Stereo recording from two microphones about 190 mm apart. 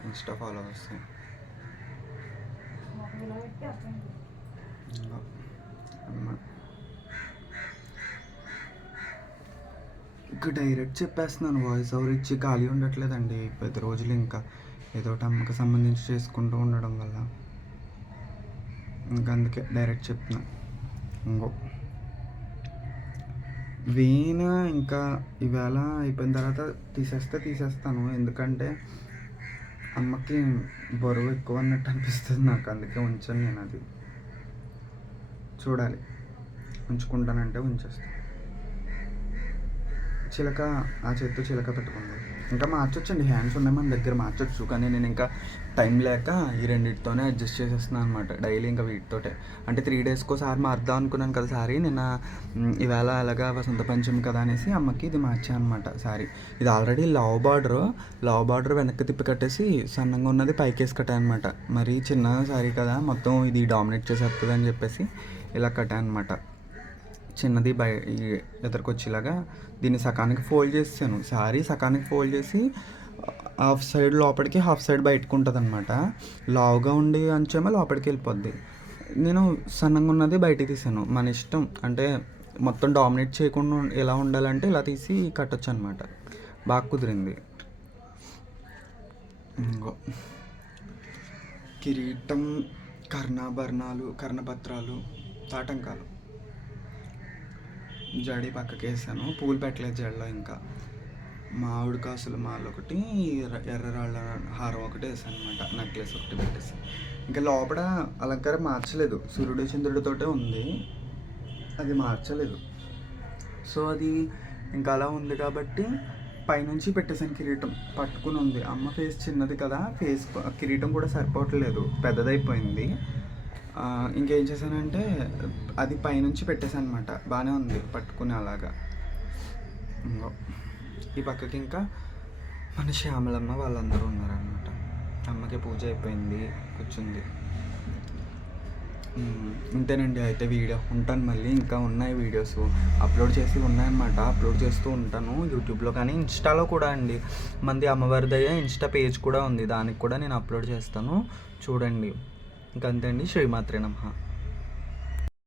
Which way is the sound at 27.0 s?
25° right (ahead or behind).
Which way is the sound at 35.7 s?
Centre (ahead or behind).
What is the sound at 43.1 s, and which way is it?
A man's voice, 10° right (ahead or behind).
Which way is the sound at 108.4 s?
20° right (ahead or behind).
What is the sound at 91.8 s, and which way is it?
Speech, centre (ahead or behind).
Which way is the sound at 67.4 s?
10° right (ahead or behind).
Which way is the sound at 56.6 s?
20° right (ahead or behind).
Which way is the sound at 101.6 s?
Centre (ahead or behind).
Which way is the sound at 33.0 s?
20° right (ahead or behind).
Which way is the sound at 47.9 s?
15° right (ahead or behind).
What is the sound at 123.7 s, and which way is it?
Speech, centre (ahead or behind).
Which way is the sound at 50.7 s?
20° right (ahead or behind).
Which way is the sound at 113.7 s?
10° right (ahead or behind).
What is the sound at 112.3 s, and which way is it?
A man's voice, 15° right (ahead or behind).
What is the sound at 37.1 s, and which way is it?
Speech, centre (ahead or behind).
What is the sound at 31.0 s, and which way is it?
Speech, 5° right (ahead or behind).